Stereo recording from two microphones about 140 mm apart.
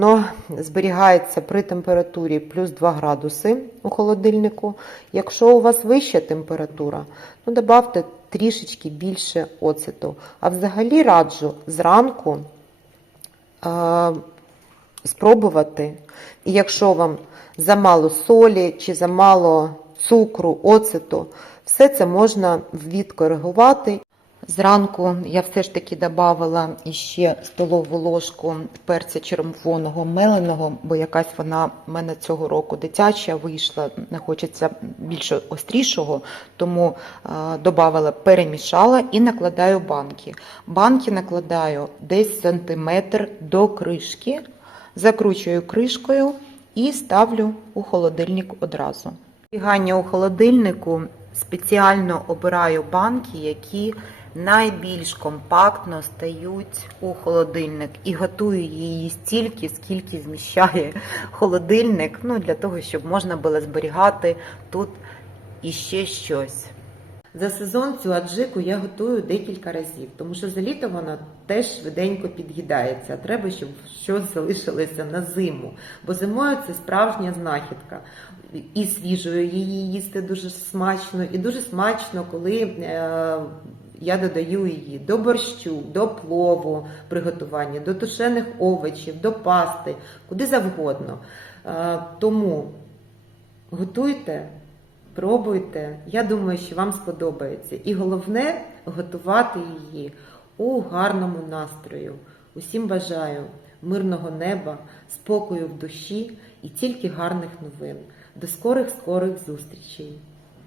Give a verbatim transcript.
Воно зберігається при температурі плюс два градуси у холодильнику. Якщо у вас вища температура, ну добавте трішечки більше оцету. А взагалі раджу зранку е, спробувати. І якщо вам замало солі чи замало цукру, оцету, все це можна відкоригувати. Зранку я все ж таки додавала ще столову ложку перця червоного меленого, бо якась вона в мене цього року дитяча вийшла, не хочеться більше острішого, тому е, додавала, перемішала і накладаю банки. Банки накладаю десь сантиметр до кришки, закручую кришкою і ставлю у холодильник одразу. Зберігання у холодильнику спеціально обираю банки, які найбільш компактно стають у холодильник, і готую її стільки, скільки вміщає холодильник, ну, для того, щоб можна було зберігати тут іще щось. За сезон цю аджику я готую декілька разів, тому що за літо вона теж швиденько під'їдається. Треба, щоб щось залишилося на зиму, бо зимою це справжня знахідка. І свіжою її їсти дуже смачно, і дуже смачно, коли е, я додаю її до борщу, до плову приготування, до тушених овочів, до пасти, куди завгодно. Е, тому готуйте, пробуйте, я думаю, що вам сподобається. І головне – готувати її у гарному настрою. Усім бажаю мирного неба, спокою в душі і тільки гарних новин. До скорих-скорих зустрічей!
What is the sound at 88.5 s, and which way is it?
A man's voice, 10° left (ahead or behind).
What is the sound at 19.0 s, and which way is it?
Speech, 5° left (ahead or behind).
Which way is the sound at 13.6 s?
Centre (ahead or behind).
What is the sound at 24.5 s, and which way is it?
A woman's voice, centre (ahead or behind).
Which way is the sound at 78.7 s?
10° left (ahead or behind).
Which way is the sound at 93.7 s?
10° left (ahead or behind).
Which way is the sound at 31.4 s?
5° right (ahead or behind).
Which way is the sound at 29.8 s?
60° left (ahead or behind).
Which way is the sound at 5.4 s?
15° left (ahead or behind).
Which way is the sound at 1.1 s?
30° left (ahead or behind).